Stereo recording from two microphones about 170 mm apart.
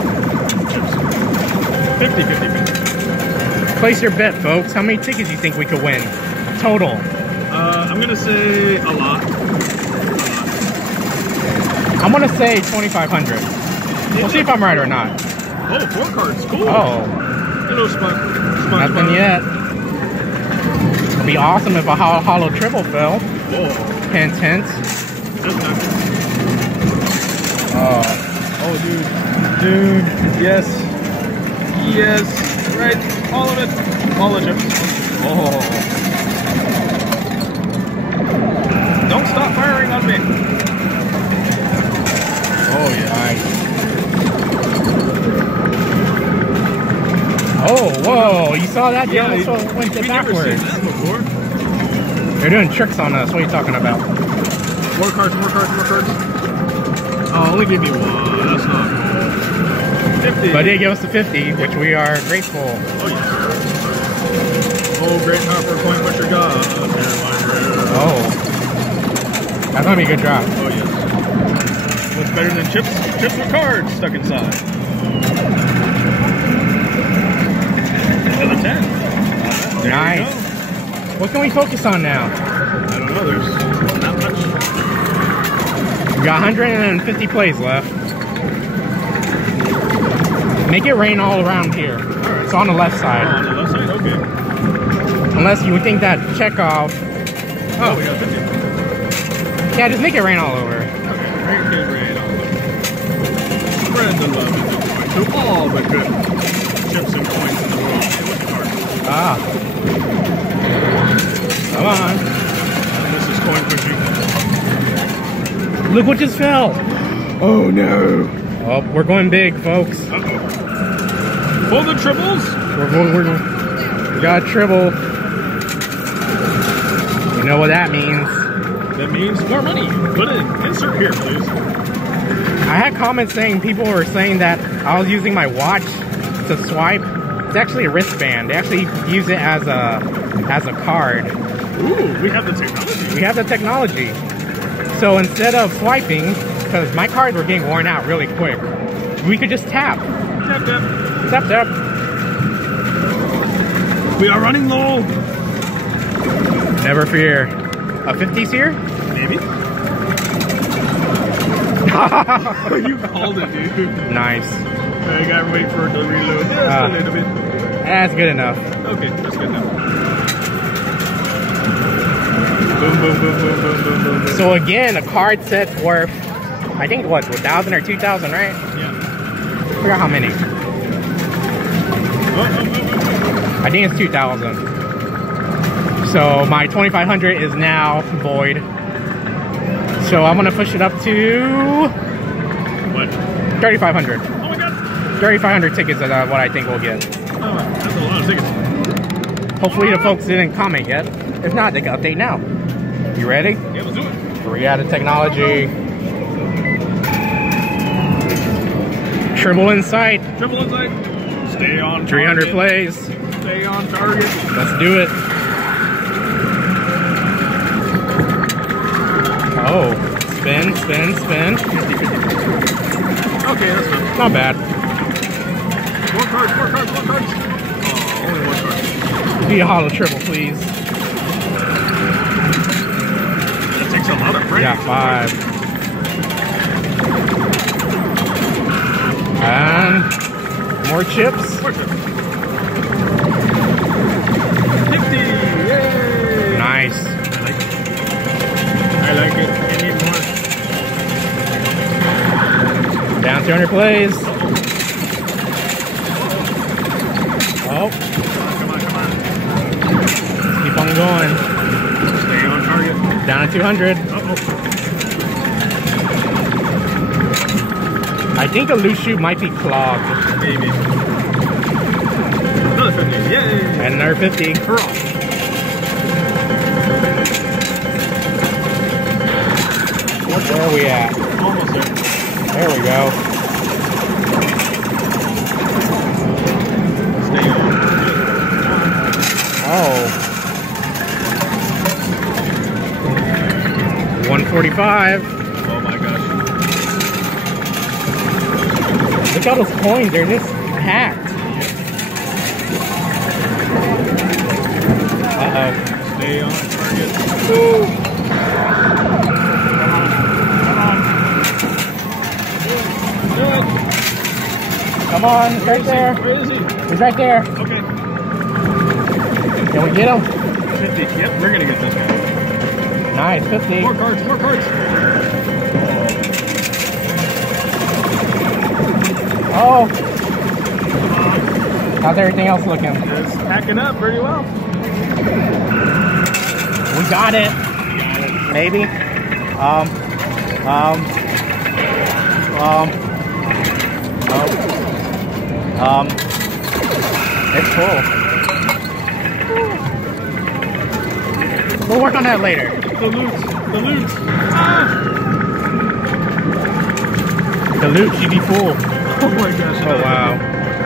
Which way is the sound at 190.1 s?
Centre (ahead or behind).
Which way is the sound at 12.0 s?
10° right (ahead or behind).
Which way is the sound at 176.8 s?
10° right (ahead or behind).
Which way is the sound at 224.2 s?
5° right (ahead or behind).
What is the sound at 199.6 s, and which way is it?
Speech, 10° right (ahead or behind).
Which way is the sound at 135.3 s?
10° right (ahead or behind).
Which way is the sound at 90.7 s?
5° right (ahead or behind).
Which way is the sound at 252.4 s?
25° right (ahead or behind).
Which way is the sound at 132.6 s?
10° right (ahead or behind).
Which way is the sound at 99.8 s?
Centre (ahead or behind).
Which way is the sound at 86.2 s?
5° right (ahead or behind).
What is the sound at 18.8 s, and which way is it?
Speech, 5° right (ahead or behind).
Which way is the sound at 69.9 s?
5° left (ahead or behind).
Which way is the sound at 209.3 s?
5° left (ahead or behind).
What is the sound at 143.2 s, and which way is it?
Speech, 15° right (ahead or behind).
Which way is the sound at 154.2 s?
20° left (ahead or behind).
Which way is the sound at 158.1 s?
10° right (ahead or behind).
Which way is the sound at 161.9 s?
10° right (ahead or behind).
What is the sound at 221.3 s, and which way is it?
Speech, 5° right (ahead or behind).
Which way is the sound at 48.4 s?
Centre (ahead or behind).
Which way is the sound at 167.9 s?
10° right (ahead or behind).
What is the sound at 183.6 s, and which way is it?
Speech, 10° right (ahead or behind).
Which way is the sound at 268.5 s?
5° right (ahead or behind).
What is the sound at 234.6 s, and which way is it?
Speech, 5° right (ahead or behind).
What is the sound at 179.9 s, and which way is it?
A man's voice, 10° right (ahead or behind).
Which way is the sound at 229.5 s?
5° right (ahead or behind).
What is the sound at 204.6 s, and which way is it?
Speech, 10° right (ahead or behind).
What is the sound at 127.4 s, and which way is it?
Speech, 10° right (ahead or behind).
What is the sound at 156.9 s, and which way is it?
Speech, 10° right (ahead or behind).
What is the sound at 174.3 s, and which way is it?
Speech, centre (ahead or behind).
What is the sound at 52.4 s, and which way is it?
Speech, 5° right (ahead or behind).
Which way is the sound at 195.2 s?
5° right (ahead or behind).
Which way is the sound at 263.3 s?
5° right (ahead or behind).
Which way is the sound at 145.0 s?
10° right (ahead or behind).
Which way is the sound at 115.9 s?
5° right (ahead or behind).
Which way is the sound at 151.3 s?
10° right (ahead or behind).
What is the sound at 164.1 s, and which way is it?
A man's voice, 10° right (ahead or behind).